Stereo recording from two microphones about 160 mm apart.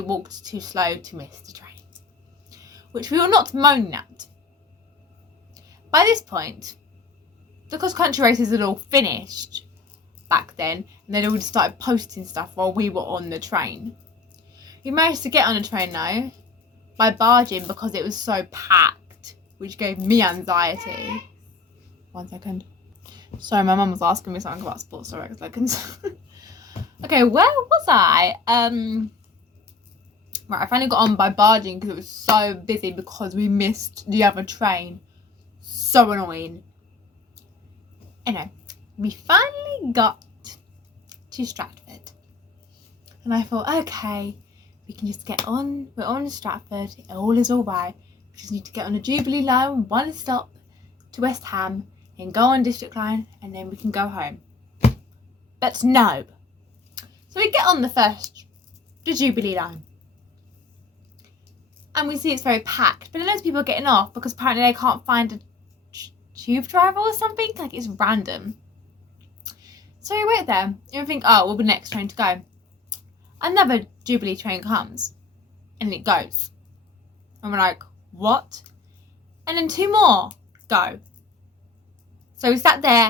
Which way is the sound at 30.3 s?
20° right (ahead or behind).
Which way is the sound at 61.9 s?
25° right (ahead or behind).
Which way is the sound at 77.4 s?
20° right (ahead or behind).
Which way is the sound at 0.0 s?
25° right (ahead or behind).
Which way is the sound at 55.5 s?
25° right (ahead or behind).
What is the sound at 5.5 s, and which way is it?
A woman's voice, 20° right (ahead or behind).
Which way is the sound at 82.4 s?
20° right (ahead or behind).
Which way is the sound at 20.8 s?
20° right (ahead or behind).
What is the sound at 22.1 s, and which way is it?
Speech, 25° right (ahead or behind).